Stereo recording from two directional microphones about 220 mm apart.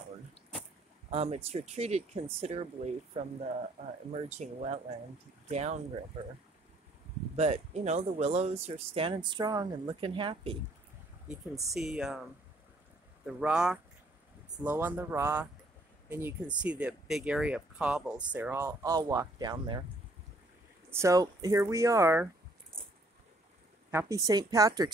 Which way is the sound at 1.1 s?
30° right (ahead or behind).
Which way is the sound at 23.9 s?
10° right (ahead or behind).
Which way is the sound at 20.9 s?
15° right (ahead or behind).